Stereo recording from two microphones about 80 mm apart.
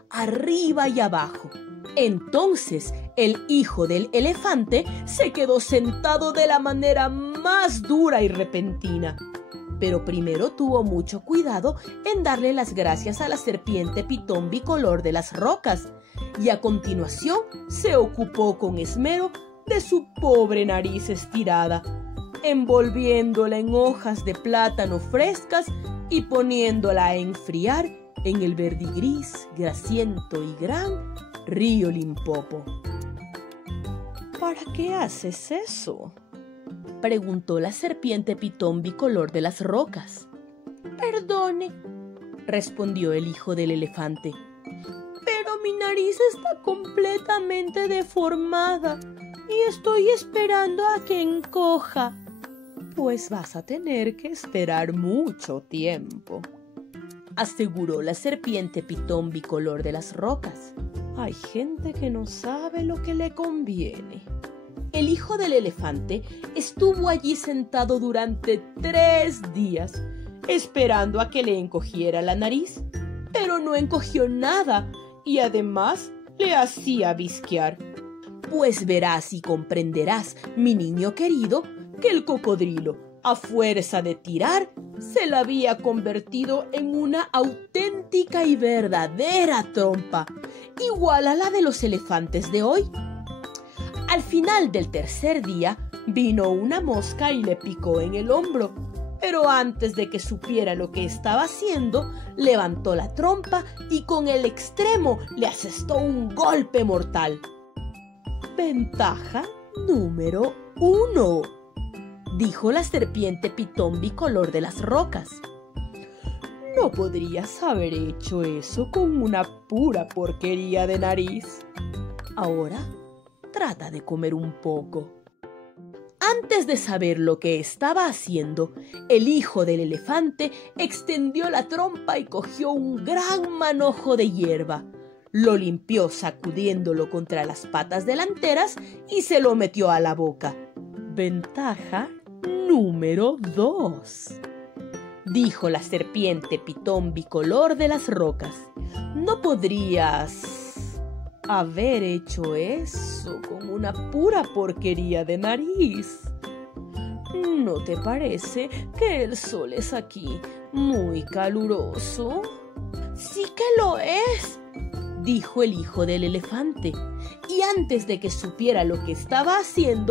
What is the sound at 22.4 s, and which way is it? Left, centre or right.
Speech, right.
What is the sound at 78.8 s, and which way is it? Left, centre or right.
Speech, right.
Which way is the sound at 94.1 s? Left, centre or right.
Right.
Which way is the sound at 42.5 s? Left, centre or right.
Right.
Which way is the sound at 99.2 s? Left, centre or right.
Right.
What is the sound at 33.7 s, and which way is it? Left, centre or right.
Music, centre.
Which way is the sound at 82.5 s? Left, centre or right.
Right.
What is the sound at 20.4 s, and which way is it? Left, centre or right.
Speech, right.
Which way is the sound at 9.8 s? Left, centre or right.
Right.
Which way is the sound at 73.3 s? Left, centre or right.
Right.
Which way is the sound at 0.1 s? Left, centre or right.
Right.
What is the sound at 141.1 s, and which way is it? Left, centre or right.
Speech, right.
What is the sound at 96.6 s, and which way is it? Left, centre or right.
Speech, right.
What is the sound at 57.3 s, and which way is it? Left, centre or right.
Speech, right.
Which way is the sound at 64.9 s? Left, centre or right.
Right.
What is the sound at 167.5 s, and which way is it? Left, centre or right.
Speech, right.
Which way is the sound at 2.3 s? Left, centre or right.
Right.